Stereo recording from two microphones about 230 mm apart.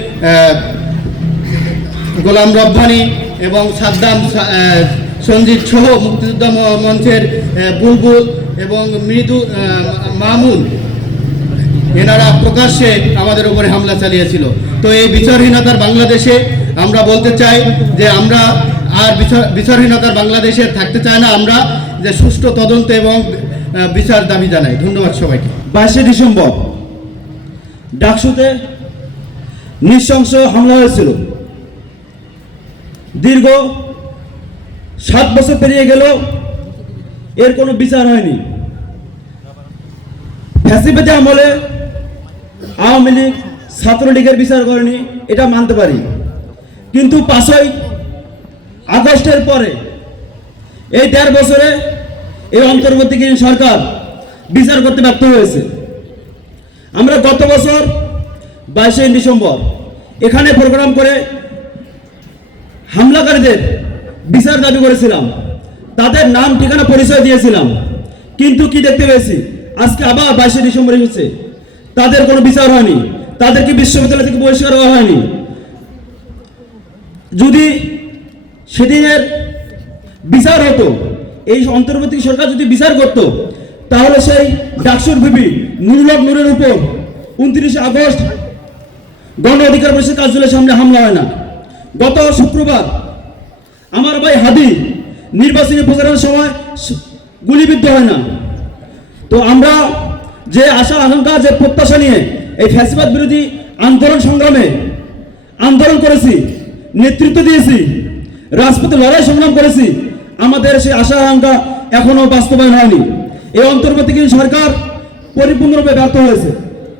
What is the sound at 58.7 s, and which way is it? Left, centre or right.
A man's voice, left.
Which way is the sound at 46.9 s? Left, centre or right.
Left.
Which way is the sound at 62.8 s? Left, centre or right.
Left.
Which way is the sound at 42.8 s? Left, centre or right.
Left.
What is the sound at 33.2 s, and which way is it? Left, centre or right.
A man's voice, left.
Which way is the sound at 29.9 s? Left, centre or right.
Left.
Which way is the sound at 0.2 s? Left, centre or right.
Left.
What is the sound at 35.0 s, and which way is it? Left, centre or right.
A man's voice, left.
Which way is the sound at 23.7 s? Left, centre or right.
Left.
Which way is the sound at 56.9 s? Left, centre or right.
Left.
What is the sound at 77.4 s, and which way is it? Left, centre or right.
A man's voice, left.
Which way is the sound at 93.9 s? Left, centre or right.
Left.